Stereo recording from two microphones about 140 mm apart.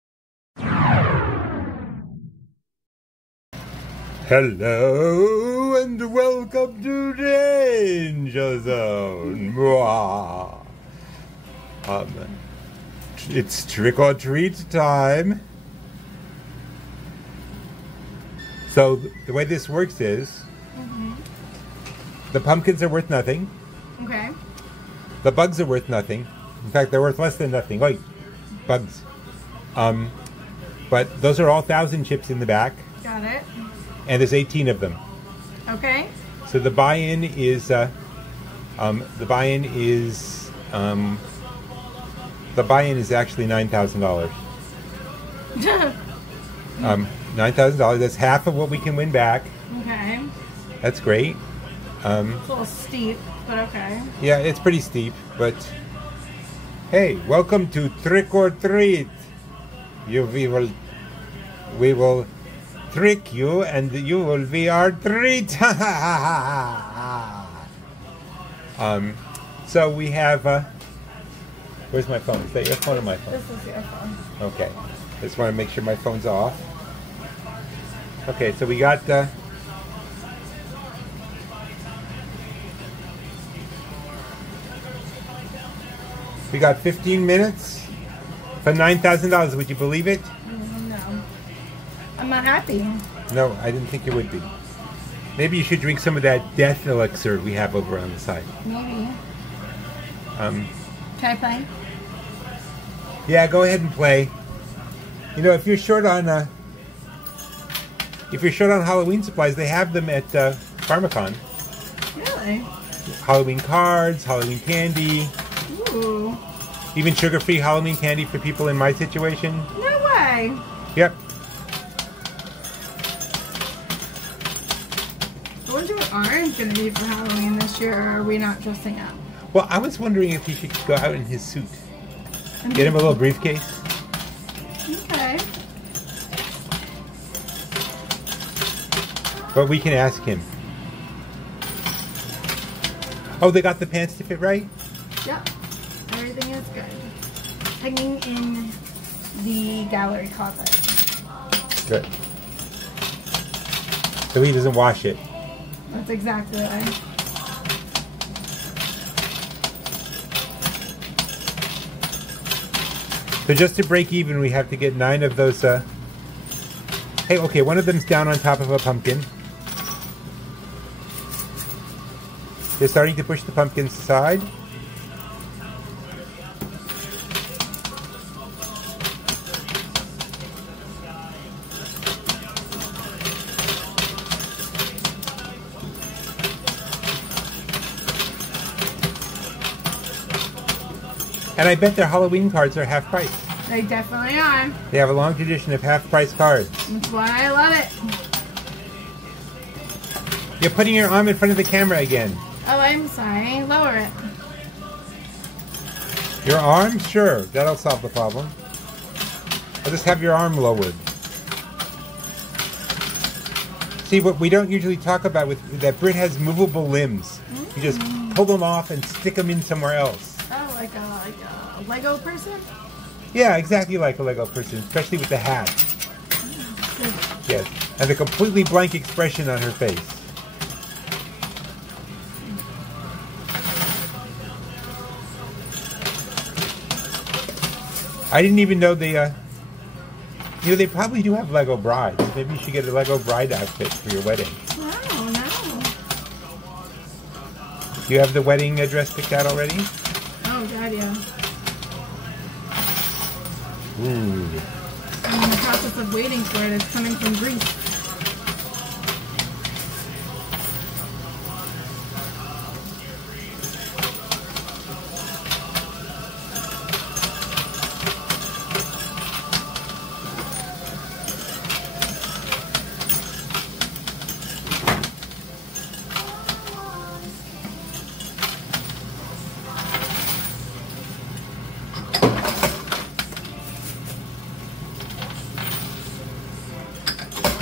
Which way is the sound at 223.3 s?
5° right (ahead or behind).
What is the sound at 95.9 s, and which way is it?
Speech, 10° right (ahead or behind).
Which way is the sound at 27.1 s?
10° left (ahead or behind).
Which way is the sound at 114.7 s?
20° right (ahead or behind).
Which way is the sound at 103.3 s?
20° right (ahead or behind).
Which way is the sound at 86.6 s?
20° right (ahead or behind).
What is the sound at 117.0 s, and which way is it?
Speech, centre (ahead or behind).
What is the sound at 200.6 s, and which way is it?
Speech, 5° right (ahead or behind).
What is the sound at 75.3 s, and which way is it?
Speech, 15° right (ahead or behind).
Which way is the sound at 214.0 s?
5° right (ahead or behind).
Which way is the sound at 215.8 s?
Centre (ahead or behind).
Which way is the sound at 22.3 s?
25° left (ahead or behind).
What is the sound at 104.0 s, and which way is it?
Speech, 5° right (ahead or behind).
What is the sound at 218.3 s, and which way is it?
Speech, 15° right (ahead or behind).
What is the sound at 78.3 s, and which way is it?
Speech, 10° right (ahead or behind).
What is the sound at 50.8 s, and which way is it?
Speech, 5° right (ahead or behind).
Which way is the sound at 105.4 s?
25° right (ahead or behind).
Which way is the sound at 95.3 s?
10° right (ahead or behind).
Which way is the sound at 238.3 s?
5° left (ahead or behind).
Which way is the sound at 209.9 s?
5° right (ahead or behind).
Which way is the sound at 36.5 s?
5° left (ahead or behind).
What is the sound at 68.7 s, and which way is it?
Speech, centre (ahead or behind).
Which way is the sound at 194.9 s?
15° right (ahead or behind).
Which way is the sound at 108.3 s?
5° right (ahead or behind).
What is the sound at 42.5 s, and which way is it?
Speech, centre (ahead or behind).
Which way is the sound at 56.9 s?
5° left (ahead or behind).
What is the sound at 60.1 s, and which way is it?
Speech, centre (ahead or behind).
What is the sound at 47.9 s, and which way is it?
Speech, centre (ahead or behind).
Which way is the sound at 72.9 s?
50° left (ahead or behind).